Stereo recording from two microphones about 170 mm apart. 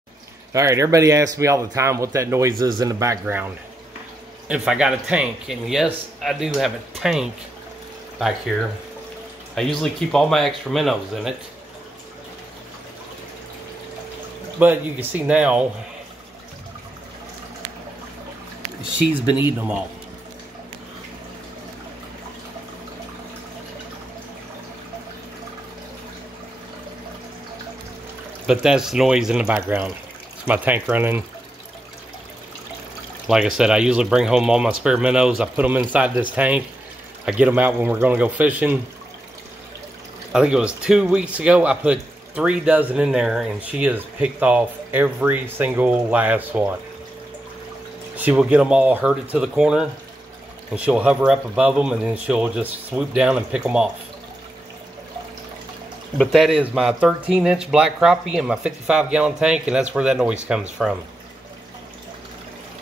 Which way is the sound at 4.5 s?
5° right (ahead or behind).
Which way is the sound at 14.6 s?
10° right (ahead or behind).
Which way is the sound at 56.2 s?
Centre (ahead or behind).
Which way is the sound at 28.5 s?
5° right (ahead or behind).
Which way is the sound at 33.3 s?
5° right (ahead or behind).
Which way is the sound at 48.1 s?
10° right (ahead or behind).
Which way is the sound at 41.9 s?
5° right (ahead or behind).